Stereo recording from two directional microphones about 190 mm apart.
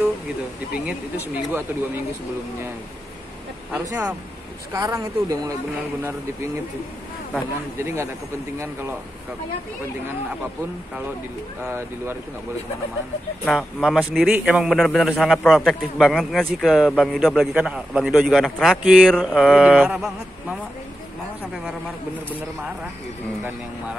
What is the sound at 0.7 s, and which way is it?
Speech, 10° right (ahead or behind).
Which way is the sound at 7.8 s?
15° right (ahead or behind).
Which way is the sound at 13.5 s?
Centre (ahead or behind).